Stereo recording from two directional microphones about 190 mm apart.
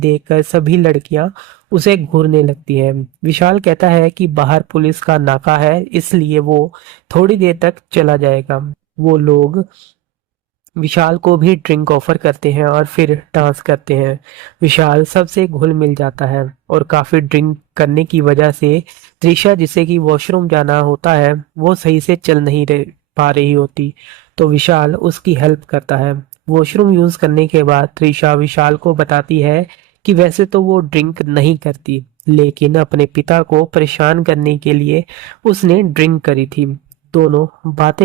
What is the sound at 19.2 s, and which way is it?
Speech, 50° right (ahead or behind).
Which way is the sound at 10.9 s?
55° right (ahead or behind).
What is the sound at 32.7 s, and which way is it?
Speech, 55° right (ahead or behind).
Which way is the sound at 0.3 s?
50° right (ahead or behind).